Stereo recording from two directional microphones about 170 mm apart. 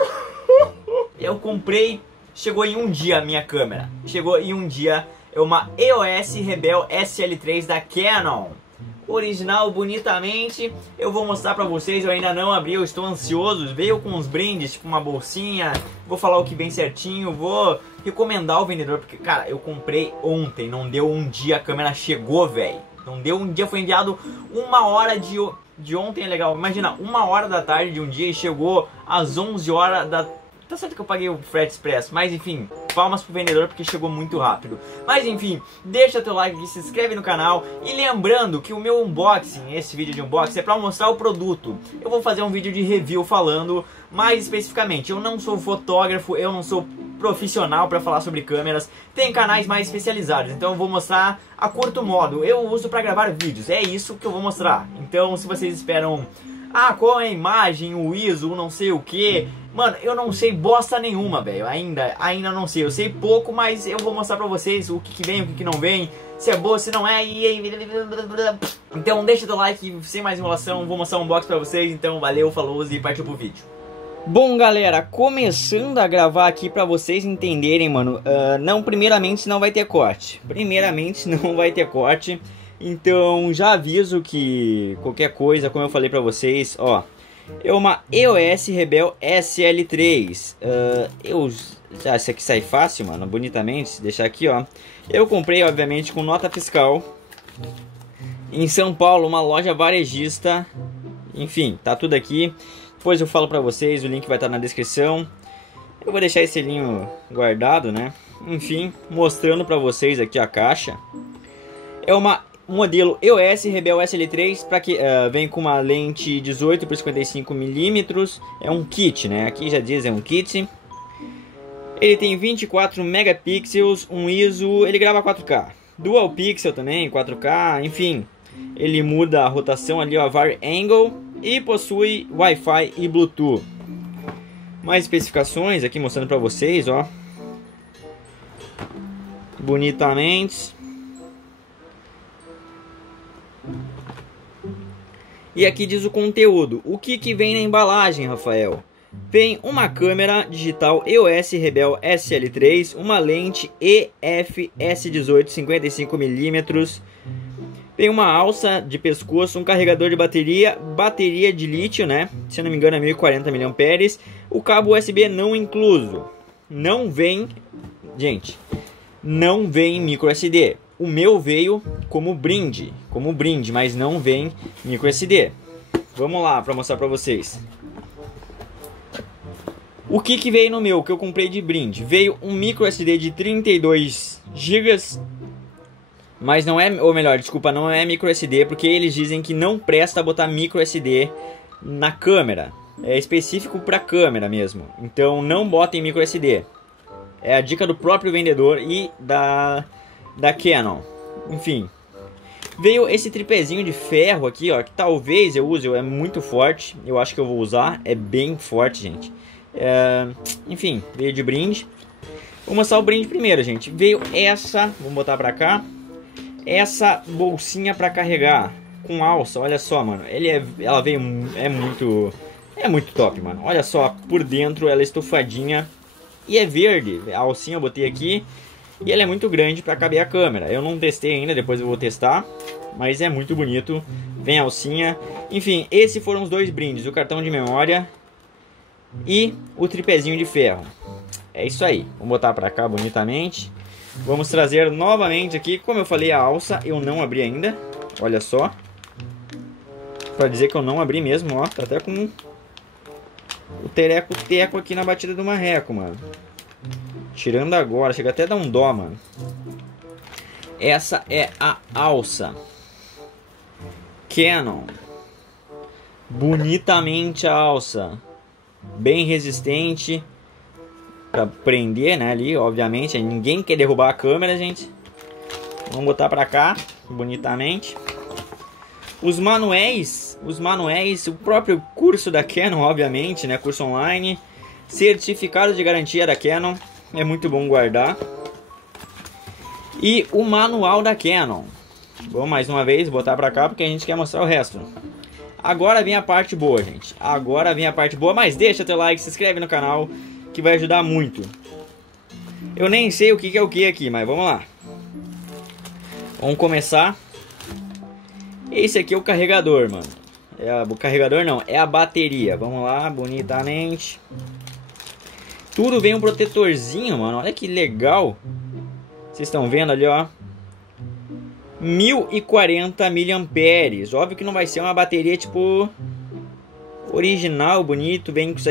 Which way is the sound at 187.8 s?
40° left (ahead or behind).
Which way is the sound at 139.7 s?
35° left (ahead or behind).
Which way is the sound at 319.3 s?
30° left (ahead or behind).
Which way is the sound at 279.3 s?
45° left (ahead or behind).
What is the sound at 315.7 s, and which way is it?
Speech, 45° left (ahead or behind).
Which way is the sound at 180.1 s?
35° left (ahead or behind).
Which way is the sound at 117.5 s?
30° left (ahead or behind).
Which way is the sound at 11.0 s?
20° right (ahead or behind).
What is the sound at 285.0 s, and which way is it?
Speech, 35° left (ahead or behind).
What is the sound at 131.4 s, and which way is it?
Speech, 50° left (ahead or behind).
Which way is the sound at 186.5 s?
35° left (ahead or behind).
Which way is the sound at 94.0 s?
45° left (ahead or behind).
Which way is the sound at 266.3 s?
30° left (ahead or behind).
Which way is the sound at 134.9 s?
50° left (ahead or behind).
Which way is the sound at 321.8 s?
50° left (ahead or behind).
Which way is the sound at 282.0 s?
40° left (ahead or behind).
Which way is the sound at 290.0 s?
35° left (ahead or behind).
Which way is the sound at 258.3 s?
40° left (ahead or behind).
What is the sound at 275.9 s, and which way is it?
Speech, 45° left (ahead or behind).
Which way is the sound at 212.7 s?
45° left (ahead or behind).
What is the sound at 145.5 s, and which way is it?
Speech, 55° left (ahead or behind).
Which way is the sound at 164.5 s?
50° left (ahead or behind).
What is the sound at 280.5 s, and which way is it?
Speech, 30° left (ahead or behind).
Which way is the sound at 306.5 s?
45° left (ahead or behind).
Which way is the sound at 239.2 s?
35° left (ahead or behind).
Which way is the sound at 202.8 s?
35° left (ahead or behind).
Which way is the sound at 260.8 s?
35° left (ahead or behind).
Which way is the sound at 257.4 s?
45° left (ahead or behind).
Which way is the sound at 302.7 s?
50° left (ahead or behind).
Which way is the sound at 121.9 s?
55° left (ahead or behind).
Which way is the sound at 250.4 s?
35° left (ahead or behind).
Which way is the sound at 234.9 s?
45° left (ahead or behind).